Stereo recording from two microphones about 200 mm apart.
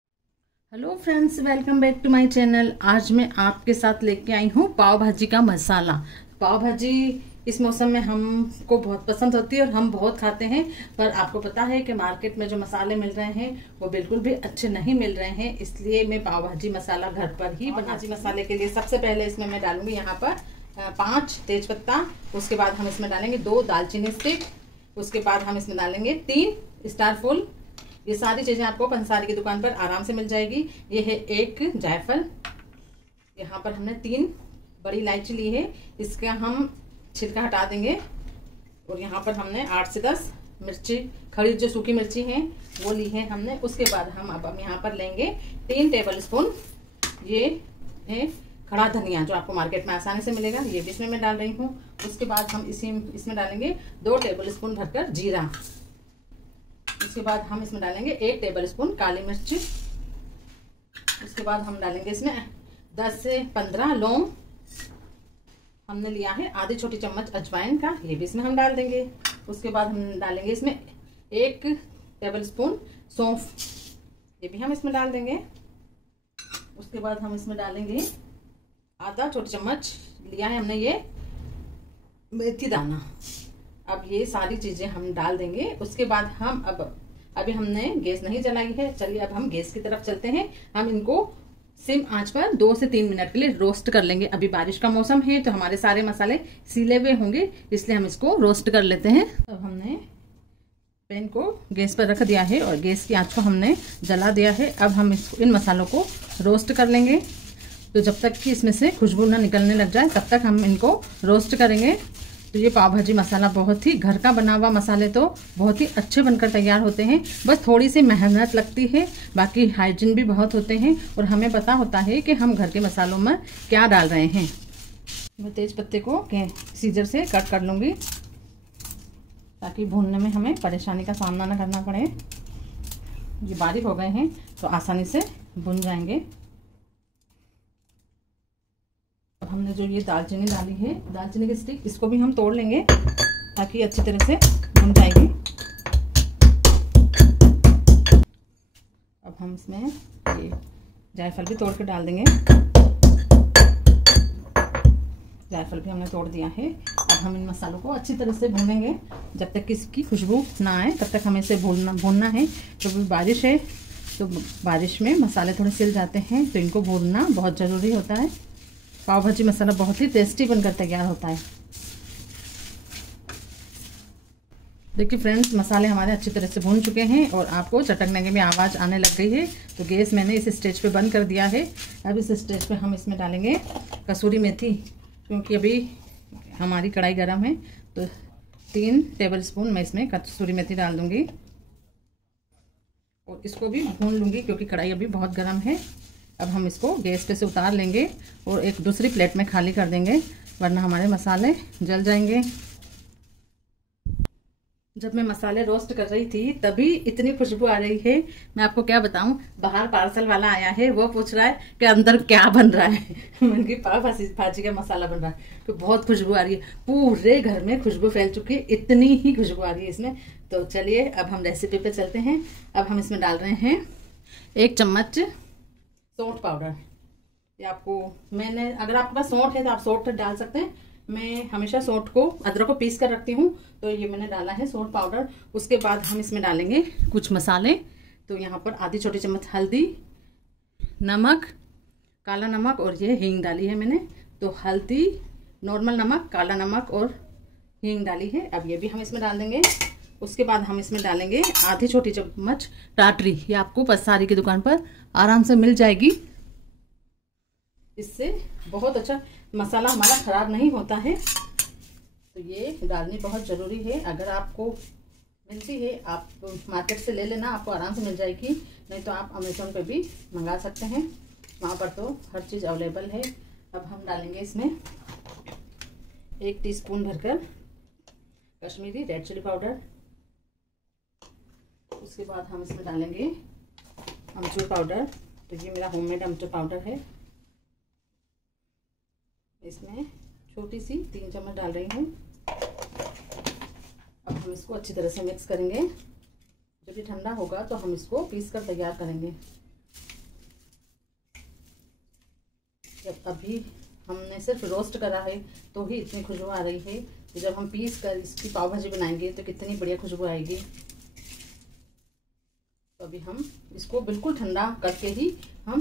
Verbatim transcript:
Hello friends, welcome back to my channel. आज मैं आपके साथ लेके आई हूँ पाव भाजी का मसाला। पाव भाजी इस मौसम में हमको बहुत पसंद होती है और हम बहुत खाते हैं, पर आपको पता है कि मार्केट में जो मसाले मिल रहे हैं वो बिल्कुल भी अच्छे नहीं मिल रहे हैं। इसलिए मैं पाव भाजी मसाला घर पर ही बना। भाजी मसाले के लिए सबसे पहले इसमें मैं डालूंगी यहाँ पर पाँच तेजपत्ता। उसके बाद हम इसमें डालेंगे दो दालचीनी स्टिक। उसके बाद हम इसमें डालेंगे तीन स्टार फुल। ये सारी चीजें आपको पंसारी की दुकान पर आराम से मिल जाएगी। ये है एक जायफल। यहाँ पर हमने तीन बड़ी इलायची ली है, इसका हम छिलका हटा देंगे। और यहाँ पर हमने आठ से दस मिर्ची खड़ी जो सूखी मिर्ची हैं वो ली है हमने। उसके बाद हम अब यहाँ पर लेंगे तीन टेबल स्पून ये है खड़ा धनिया, जो आपको मार्केट में आसानी से मिलेगा, ये भी इसमें मैं डाल रही हूँ। उसके बाद हम इसी इसमें डालेंगे दो टेबल स्पून भरकर जीरा। उसके बाद हम इसमें डालेंगे एक टेबल स्पून काली मिर्च। उसके बाद हम डालेंगे इसमें दस से पंद्रह लौंग। हमने लिया है आधी छोटी चम्मच अजवाइन का, ये भी इसमें हम डाल देंगे। उसके बाद हम डालेंगे इसमें एक टेबल स्पून सौंफ, ये भी हम इसमें डाल देंगे। उसके बाद हम इसमें डालेंगे आधा छोटी चम्मच लिया है हमने ये मेथी दाना। अब ये सारी चीजें हम डाल देंगे। उसके बाद हम अब अभी हमने गैस नहीं जलाई है, चलिए अब हम गैस की तरफ चलते हैं। हम इनको सिम आंच पर दो से तीन मिनट के लिए रोस्ट कर लेंगे। अभी बारिश का मौसम है तो हमारे सारे मसाले सीले हुए होंगे, इसलिए हम इसको रोस्ट कर लेते हैं। अब हमने पैन को गैस पर रख दिया है और गैस की आंच को हमने जला दिया है। अब हम इसको इन मसालों को रोस्ट कर लेंगे। तो जब तक कि इसमें से खुशबू ना निकलने लग जाए तब तक हम इनको रोस्ट करेंगे। तो ये पाव भाजी मसाला बहुत ही घर का बना हुआ मसाले तो बहुत ही अच्छे बनकर तैयार होते हैं। बस थोड़ी सी मेहनत लगती है, बाकी हाइजीन भी बहुत होते हैं और हमें पता होता है कि हम घर के मसालों में क्या डाल रहे हैं। मैं तेज पत्ते को सीजर से कट कर लूँगी ताकि भूनने में हमें परेशानी का सामना न करना पड़े। ये बारीक हो गए हैं तो आसानी से भुन जाएंगे। हमने जो ये दालचीनी डाली है, दालचीनी की स्टिक, इसको भी हम तोड़ लेंगे ताकि अच्छी तरह से भुन जाएगी। अब हम इसमें ये जायफल भी तोड़ के डाल देंगे। जायफल भी हमने तोड़ दिया है। अब हम इन मसालों को अच्छी तरह से भूनेंगे जब तक कि इसकी खुशबू ना आए, तब तक हमें इसे भूनना भूनना है। क्योंकि बारिश है तो बारिश में मसाले थोड़े सिल जाते हैं, तो इनको भूनना बहुत ज़रूरी होता है। पाव भाजी मसाला बहुत ही टेस्टी बनकर तैयार होता है। देखिए फ्रेंड्स, मसाले हमारे अच्छी तरह से भून चुके हैं और आपको चटकने में आवाज़ आने लग गई है। तो गैस मैंने इस स्टेज पे बंद कर दिया है। अब इस स्टेज पे हम इसमें डालेंगे कसूरी मेथी, क्योंकि अभी हमारी कढ़ाई गर्म है। तो तीन टेबलस्पून मैं इसमें कसूरी मेथी डाल दूँगी और इसको भी भून लूँगी, क्योंकि कढ़ाई अभी बहुत गर्म है। अब हम इसको गैस पे से उतार लेंगे और एक दूसरी प्लेट में खाली कर देंगे, वरना हमारे मसाले जल जाएंगे। जब मैं मसाले रोस्ट कर रही थी तभी इतनी खुशबू आ रही है, मैं आपको क्या बताऊं। बाहर पार्सल वाला आया है, वो पूछ रहा है कि अंदर क्या बन रहा है। मैंने पाव भाजी का मसाला बन रहा है, तो बहुत खुशबू आ रही है। पूरे घर में खुशबू फैल चुकी है, इतनी ही खुशबू आ रही है इसमें। तो चलिए अब हम रेसिपी पे चलते हैं। अब हम इसमें डाल रहे हैं एक चम्मच सौंठ पाउडर। ये आपको मैंने, अगर आपके पास सौंठ है तो आप सौंठ डाल सकते हैं। मैं हमेशा सौंठ को, अदरक को पीस कर रखती हूँ, तो ये मैंने डाला है सौंठ पाउडर। उसके बाद हम इसमें डालेंगे कुछ मसाले। तो यहाँ पर आधी छोटी चम्मच हल्दी, नमक, काला नमक और ये हींग डाली है मैंने। तो हल्दी, नॉर्मल नमक, काला नमक और हींग डाली है। अब ये भी हम इसमें डाल देंगे। उसके बाद हम इसमें डालेंगे आधी छोटी चम्मच टाटरी। ये आपको पसारी की दुकान पर आराम से मिल जाएगी। इससे बहुत अच्छा मसाला हमारा खराब नहीं होता है। तो ये डालनी बहुत ज़रूरी है। अगर आपको मिलती है, आप मार्केट से ले लेना, आपको आराम से मिल जाएगी। नहीं तो आप अमेज़न पे भी मंगा सकते हैं, वहाँ पर तो हर चीज़ अवेलेबल है। अब हम डालेंगे इसमें एक टीस्पून भरकर कश्मीरी रेड चिली पाउडर। उसके बाद हम इसमें डालेंगे अमचूर पाउडर। तो ये मेरा होममेड अमचूर पाउडर है। इसमें छोटी सी तीन चम्मच डाल रही हूँ। अब हम इसको अच्छी तरह से मिक्स करेंगे। जब ये ठंडा होगा तो हम इसको पीस कर तैयार करेंगे। जब अभी हमने सिर्फ रोस्ट करा है तो ही इतनी खुशबू आ रही है। तो जब हम पीस कर इसकी पाव भाजी बनाएंगे तो कितनी बढ़िया खुशबू आएगी। तो अभी हम इसको बिल्कुल ठंडा करके ही हम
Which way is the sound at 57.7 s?
25° right (ahead or behind).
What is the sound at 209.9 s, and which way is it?
Speech, 45° right (ahead or behind).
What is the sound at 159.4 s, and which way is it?
Speech, 40° right (ahead or behind).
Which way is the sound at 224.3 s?
60° right (ahead or behind).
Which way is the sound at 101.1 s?
55° right (ahead or behind).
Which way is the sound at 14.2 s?
40° right (ahead or behind).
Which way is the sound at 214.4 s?
35° right (ahead or behind).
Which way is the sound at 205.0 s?
55° right (ahead or behind).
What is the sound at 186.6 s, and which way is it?
Speech, 45° right (ahead or behind).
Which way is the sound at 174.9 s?
55° right (ahead or behind).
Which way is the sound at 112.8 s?
50° right (ahead or behind).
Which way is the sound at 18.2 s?
35° right (ahead or behind).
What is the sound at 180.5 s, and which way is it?
Speech, 50° right (ahead or behind).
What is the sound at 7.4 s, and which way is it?
Speech, 40° right (ahead or behind).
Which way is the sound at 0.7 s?
55° right (ahead or behind).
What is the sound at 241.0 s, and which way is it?
Speech, 60° right (ahead or behind).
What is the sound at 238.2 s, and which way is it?
Speech, 45° right (ahead or behind).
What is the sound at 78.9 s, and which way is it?
A woman's voice, 30° right (ahead or behind).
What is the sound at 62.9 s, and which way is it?
A woman's voice, 25° right (ahead or behind).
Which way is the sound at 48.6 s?
25° right (ahead or behind).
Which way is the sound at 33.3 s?
25° right (ahead or behind).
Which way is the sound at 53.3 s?
20° right (ahead or behind).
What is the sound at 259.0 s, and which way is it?
A woman's voice, 30° right (ahead or behind).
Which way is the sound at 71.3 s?
30° right (ahead or behind).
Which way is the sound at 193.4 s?
55° right (ahead or behind).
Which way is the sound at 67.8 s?
25° right (ahead or behind).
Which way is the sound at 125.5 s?
35° right (ahead or behind).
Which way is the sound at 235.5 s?
35° right (ahead or behind).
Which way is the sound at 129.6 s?
35° right (ahead or behind).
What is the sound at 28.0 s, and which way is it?
A woman's voice, 25° right (ahead or behind).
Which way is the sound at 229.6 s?
35° right (ahead or behind).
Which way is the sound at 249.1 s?
30° right (ahead or behind).